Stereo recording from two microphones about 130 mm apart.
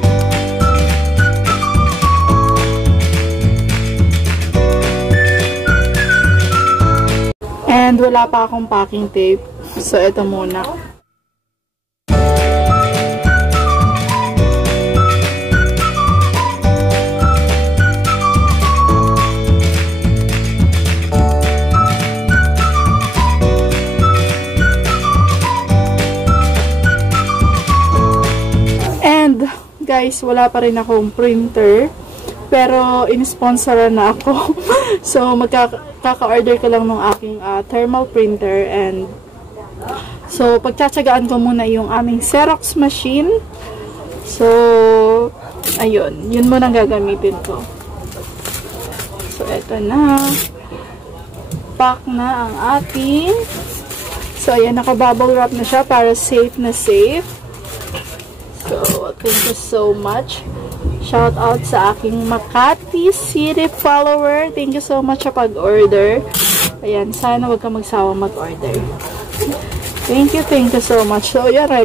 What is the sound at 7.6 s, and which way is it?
Music, 15° left (ahead or behind).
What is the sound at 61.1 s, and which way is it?
Speech, 5° left (ahead or behind).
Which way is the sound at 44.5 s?
10° left (ahead or behind).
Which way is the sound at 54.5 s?
25° left (ahead or behind).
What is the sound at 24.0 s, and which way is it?
Music, centre (ahead or behind).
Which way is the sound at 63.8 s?
25° left (ahead or behind).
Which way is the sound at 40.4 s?
15° left (ahead or behind).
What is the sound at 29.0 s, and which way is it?
A woman's voice, 20° left (ahead or behind).